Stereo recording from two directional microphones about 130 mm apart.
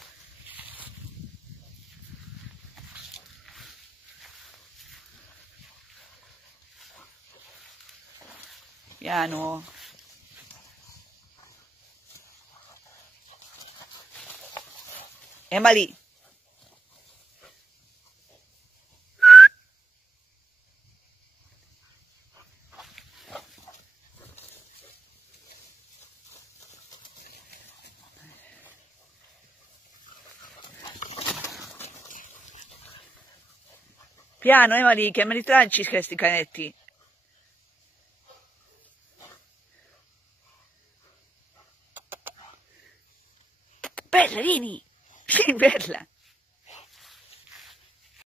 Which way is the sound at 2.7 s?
Centre (ahead or behind).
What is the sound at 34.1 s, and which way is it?
Speech, 15° left (ahead or behind).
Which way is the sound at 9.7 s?
Centre (ahead or behind).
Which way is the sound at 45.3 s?
10° left (ahead or behind).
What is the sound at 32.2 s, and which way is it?
Dog, 65° left (ahead or behind).